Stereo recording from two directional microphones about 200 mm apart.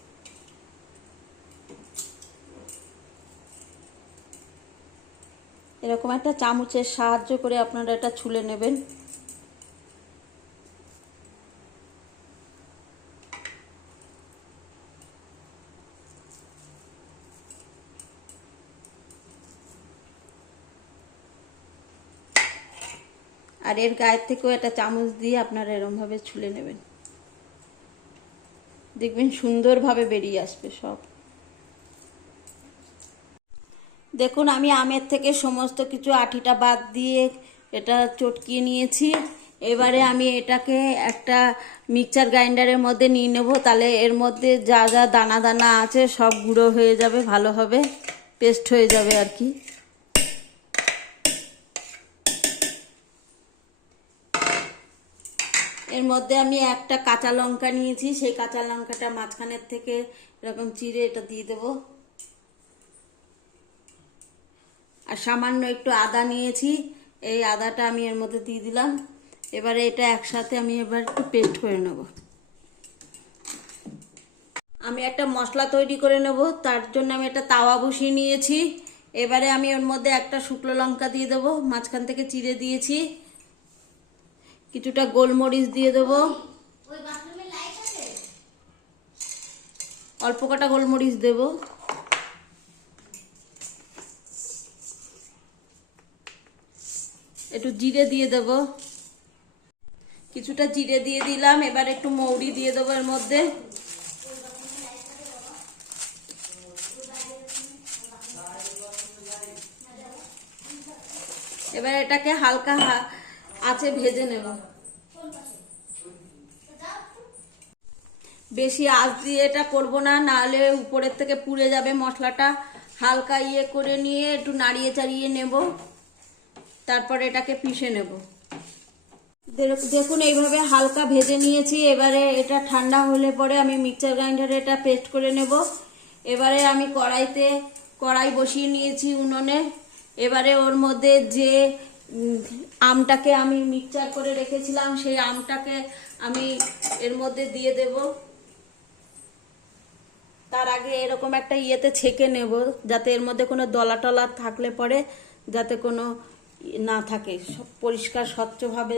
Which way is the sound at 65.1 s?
50° left (ahead or behind).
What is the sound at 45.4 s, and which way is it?
Speech, 45° left (ahead or behind).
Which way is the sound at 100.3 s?
45° left (ahead or behind).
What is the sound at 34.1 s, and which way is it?
A woman's voice, 35° left (ahead or behind).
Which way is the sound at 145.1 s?
55° left (ahead or behind).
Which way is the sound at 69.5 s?
45° left (ahead or behind).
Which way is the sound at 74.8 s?
25° left (ahead or behind).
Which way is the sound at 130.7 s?
40° left (ahead or behind).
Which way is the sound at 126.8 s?
55° left (ahead or behind).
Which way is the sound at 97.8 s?
55° left (ahead or behind).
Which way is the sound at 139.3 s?
55° left (ahead or behind).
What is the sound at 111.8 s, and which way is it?
A woman's voice, 50° left (ahead or behind).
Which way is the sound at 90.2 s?
50° left (ahead or behind).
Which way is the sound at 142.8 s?
45° left (ahead or behind).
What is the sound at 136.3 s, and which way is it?
A woman's voice, 40° left (ahead or behind).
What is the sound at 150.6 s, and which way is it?
A woman's voice, 40° left (ahead or behind).